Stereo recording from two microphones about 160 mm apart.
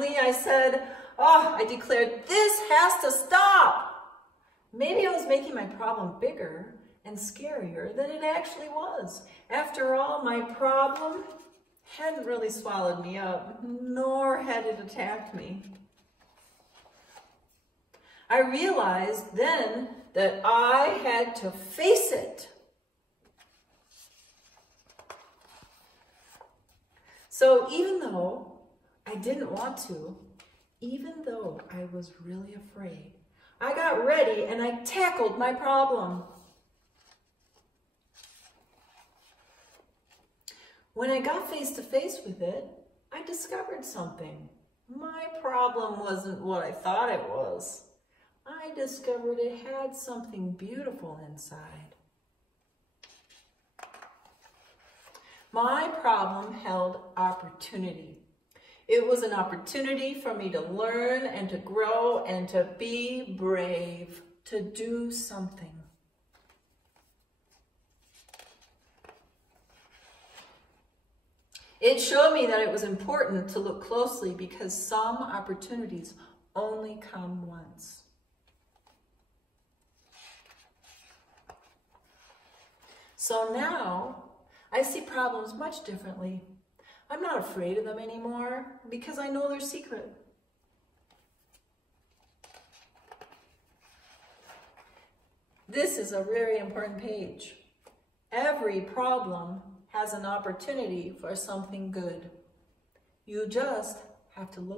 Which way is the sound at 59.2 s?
Centre (ahead or behind).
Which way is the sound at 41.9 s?
5° right (ahead or behind).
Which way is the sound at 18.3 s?
5° right (ahead or behind).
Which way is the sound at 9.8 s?
10° left (ahead or behind).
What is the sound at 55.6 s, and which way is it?
A woman's voice, centre (ahead or behind).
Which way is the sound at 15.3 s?
10° right (ahead or behind).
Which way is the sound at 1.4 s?
Centre (ahead or behind).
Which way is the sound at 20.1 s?
Centre (ahead or behind).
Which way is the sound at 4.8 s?
5° right (ahead or behind).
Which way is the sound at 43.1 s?
Centre (ahead or behind).